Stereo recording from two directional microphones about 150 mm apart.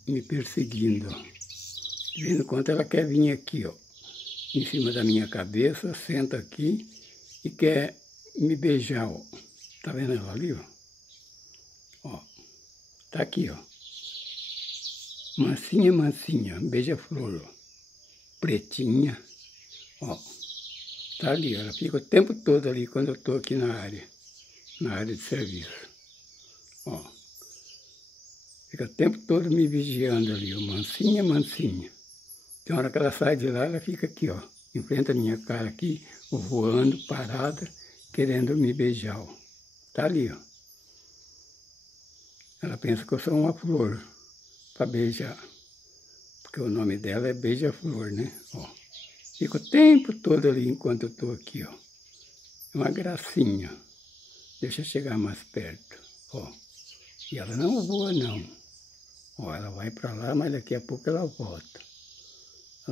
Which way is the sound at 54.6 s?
10° left (ahead or behind).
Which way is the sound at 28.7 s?
10° left (ahead or behind).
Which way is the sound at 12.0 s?
5° left (ahead or behind).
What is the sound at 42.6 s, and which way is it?
Cricket, 10° left (ahead or behind).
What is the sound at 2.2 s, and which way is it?
Speech, 10° left (ahead or behind).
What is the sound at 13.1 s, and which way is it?
Speech, 10° left (ahead or behind).